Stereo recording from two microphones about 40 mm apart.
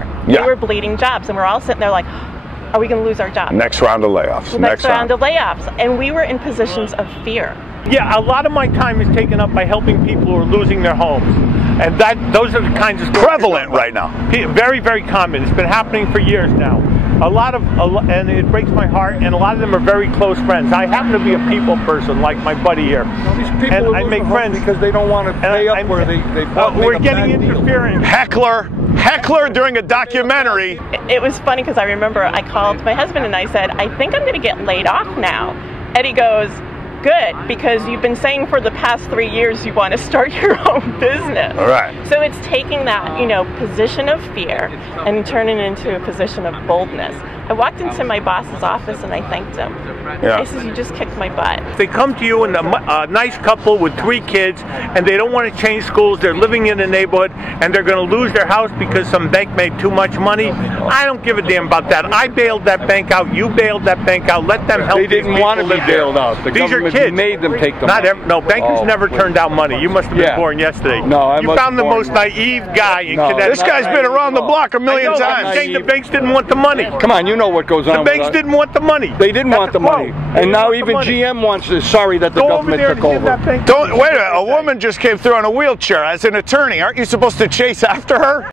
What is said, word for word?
Yeah. They were bleeding jobs, and we're all sitting there like, are we going to lose our job? Next round of layoffs. Next, Next round. round of layoffs. And we were in positions of fear. Yeah, a lot of my time is taken up by helping people who are losing their homes. And that those are the kinds of stories prevalent right now. Very, very common. It's been happening for years now. A lot of, a, and it breaks my heart, and a lot of them are very close friends. I happen to be a people person, like my buddy here. Well, these people and I make friends because they don't want to pay up where they, they uh, we're getting interference. Heckler. Heckler during a documentary. It was funny because I remember I called my husband and I said, I think I'm going to get laid off now. And he goes, good, because you've been saying for the past three years you want to start your own business. All right. So it's taking that, you know, position of fear and turning it into a position of boldness. I walked into my boss's office and I thanked him. Yeah. I said, you just kicked my butt. They come to you and a uh, nice couple with three kids and they don't want to change schools. They're living in the neighborhood and they're going to lose their house because some bank made too much money. I don't give a damn about that. I bailed that bank out. You bailed that bank out. Let them help. They didn't want to be bailed out. The These are kids. Made them take the Not money. Every, no, bankers oh, never turned down money. You must have been yeah. born yesterday. No, I You found the most naive guy in no, Connecticut. This guy's been around the block a million I know, times. I'm saying the banks didn't want the money. Come on, you know what goes on. The banks didn't want the money. They didn't That's want the money. And now even G M wants this. Sorry that the Go government over took over. Don't, wait a minute. A woman just came through on a wheelchair. As an attorney, aren't you supposed to chase after her?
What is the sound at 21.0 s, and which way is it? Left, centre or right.
Speech, left.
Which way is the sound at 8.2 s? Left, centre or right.
Left.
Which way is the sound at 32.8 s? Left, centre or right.
Left.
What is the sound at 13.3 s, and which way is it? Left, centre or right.
Speech, right.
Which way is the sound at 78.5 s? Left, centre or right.
Centre.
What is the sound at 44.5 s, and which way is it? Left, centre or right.
Speech, centre.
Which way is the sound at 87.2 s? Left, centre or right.
Right.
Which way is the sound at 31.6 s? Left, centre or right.
Left.